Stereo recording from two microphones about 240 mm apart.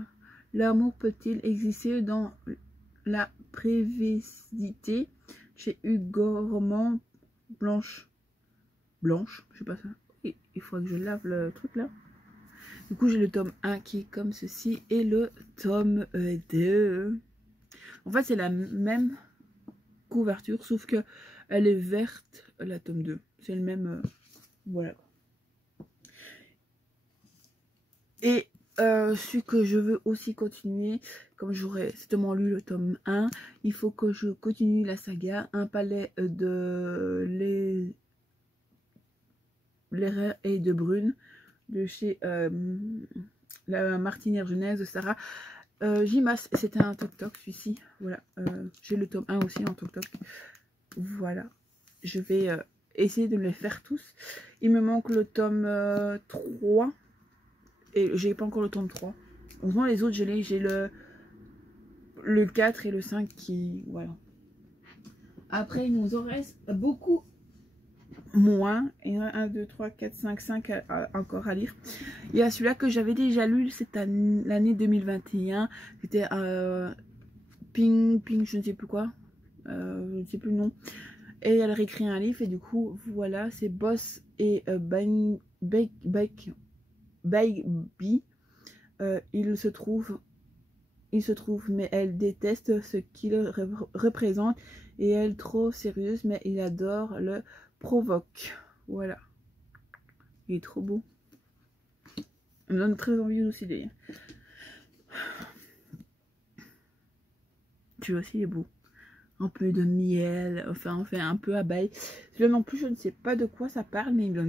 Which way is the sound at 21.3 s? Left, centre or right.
Centre.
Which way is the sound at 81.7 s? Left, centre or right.
Centre.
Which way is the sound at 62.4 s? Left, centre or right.
Centre.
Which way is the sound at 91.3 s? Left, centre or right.
Centre.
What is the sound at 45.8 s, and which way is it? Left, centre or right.
Speech, centre.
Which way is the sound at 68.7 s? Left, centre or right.
Centre.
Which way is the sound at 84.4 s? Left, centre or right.
Centre.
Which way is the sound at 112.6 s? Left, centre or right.
Centre.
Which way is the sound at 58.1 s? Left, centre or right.
Centre.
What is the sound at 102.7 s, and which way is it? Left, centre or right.
Speech, centre.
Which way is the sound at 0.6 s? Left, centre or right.
Centre.